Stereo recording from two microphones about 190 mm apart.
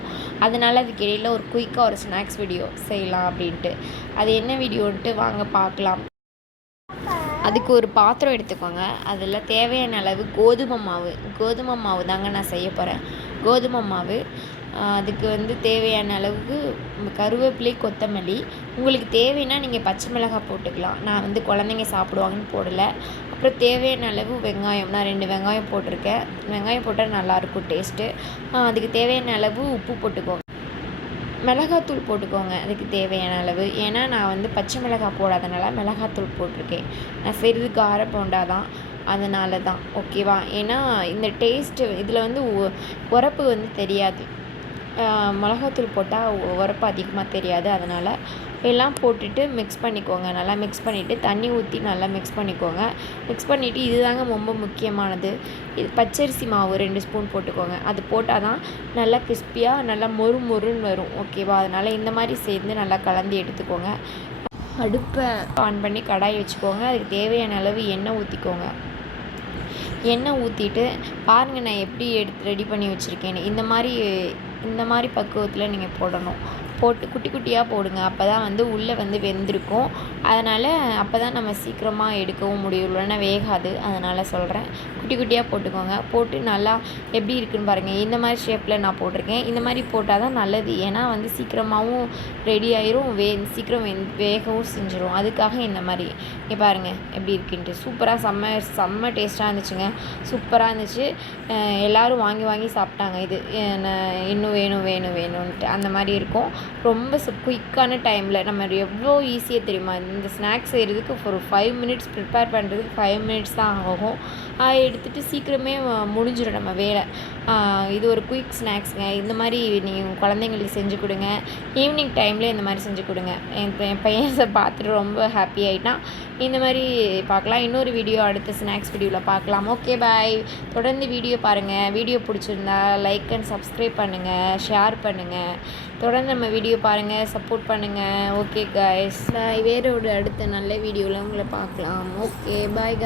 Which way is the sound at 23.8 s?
40° left (ahead or behind).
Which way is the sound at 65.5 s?
35° left (ahead or behind).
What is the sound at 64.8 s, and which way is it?
Speech, 15° left (ahead or behind).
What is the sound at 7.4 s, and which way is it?
Speech, 50° left (ahead or behind).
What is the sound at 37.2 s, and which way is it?
A woman's voice, 40° left (ahead or behind).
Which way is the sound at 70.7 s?
40° left (ahead or behind).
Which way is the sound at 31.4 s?
45° left (ahead or behind).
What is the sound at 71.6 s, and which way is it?
A woman's voice, 40° left (ahead or behind).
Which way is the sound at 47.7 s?
40° left (ahead or behind).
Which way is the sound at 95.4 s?
35° left (ahead or behind).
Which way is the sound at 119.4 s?
35° left (ahead or behind).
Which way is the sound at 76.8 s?
35° left (ahead or behind).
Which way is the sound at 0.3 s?
40° left (ahead or behind).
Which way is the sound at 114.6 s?
35° left (ahead or behind).